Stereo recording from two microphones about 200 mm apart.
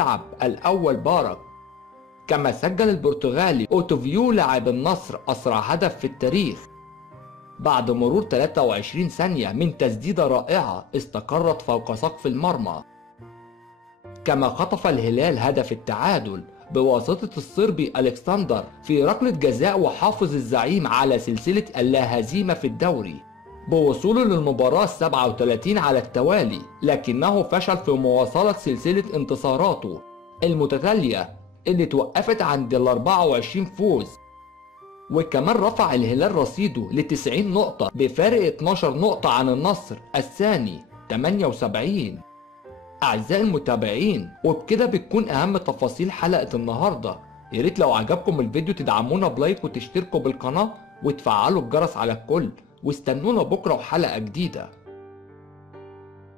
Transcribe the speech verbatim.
اللاعب الأول بارك. كما سجل البرتغالي أوتوفيو لاعب النصر أسرع هدف في التاريخ. بعد مرور ثلاثة وعشرين ثانية من تسديدة رائعة استقرت فوق سقف المرمى. كما خطف الهلال هدف التعادل بواسطة الصربي ألكسندر في ركلة جزاء، وحافظ الزعيم على سلسلة اللا هزيمة في الدوري بوصوله للمباراة السابعة والثلاثين على التوالي، لكنه فشل في مواصلة سلسلة انتصاراته المتتالية اللي توقفت عند ال أربعة وعشرين فوز. وكمان رفع الهلال رصيده ل تسعين نقطة بفارق اتناشر نقطة عن النصر الثاني ثمانية وسبعين. أعزائي المتابعين، وبكده بتكون أهم تفاصيل حلقة النهاردة. ياريت لو عجبكم الفيديو تدعمونا بلايك وتشتركوا بالقناة وتفعلوا الجرس على الكل، واستنونا بكرة وحلقة جديدة.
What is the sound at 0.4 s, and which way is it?
Speech, 40° left (ahead or behind).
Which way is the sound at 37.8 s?
40° left (ahead or behind).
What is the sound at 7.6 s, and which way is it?
Speech, 35° left (ahead or behind).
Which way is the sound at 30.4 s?
40° left (ahead or behind).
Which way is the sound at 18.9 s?
35° left (ahead or behind).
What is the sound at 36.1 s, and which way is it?
Speech, 40° left (ahead or behind).